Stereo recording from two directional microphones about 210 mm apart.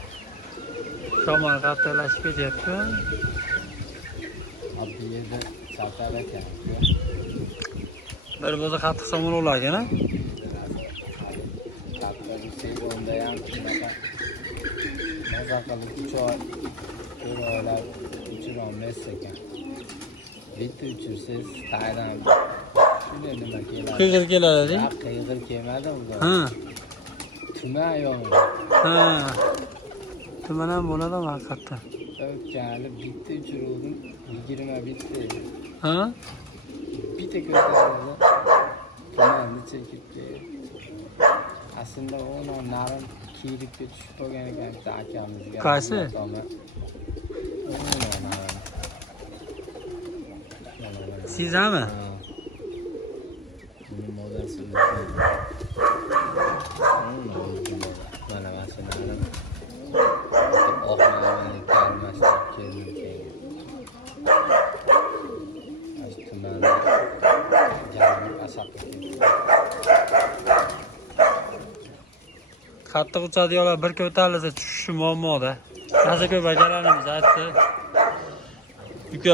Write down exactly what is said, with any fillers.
Shamol g'altalashib ketyapti. Bu yerda saltar ekan. Bir bo'lsa qattiq shamol ulargan a? Onda ham shunaqa maza qilib uch oy to'rt oylar uchirolmaysiz ekan. Bitta uchirsiz taydan shunday nima keladi. Qiyg'ir keladi. Ha, qiyg'ir kelmadi unda. Ha. Tuman yo'q. Ha. Tuman ham bo'ladimi haqiqatdan? O'tgani bitta uchiruvdim yigirma bitta. Ha? Bitta ko'taradi. Tumanni chekib keldi. Aslında onu narim kiripga tushib qolgan ekan bitta akamizga. Qaysi? Sizami? Buni modasi. Mana masalan. Oxirgi kelmasdan keldim keyin. Astumani jamoat asab qattiq uchadiganlar bir ko'tarilsa tushishi muammoda. Narsa ko'p bajaranimiz aytdi.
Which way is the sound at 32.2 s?
50° left (ahead or behind).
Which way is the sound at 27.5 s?
55° left (ahead or behind).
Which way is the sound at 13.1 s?
55° left (ahead or behind).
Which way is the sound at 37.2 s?
55° left (ahead or behind).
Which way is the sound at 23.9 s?
25° left (ahead or behind).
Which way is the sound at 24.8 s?
55° left (ahead or behind).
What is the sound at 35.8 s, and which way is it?
Speech, 20° left (ahead or behind).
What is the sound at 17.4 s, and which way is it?
Speech, 50° left (ahead or behind).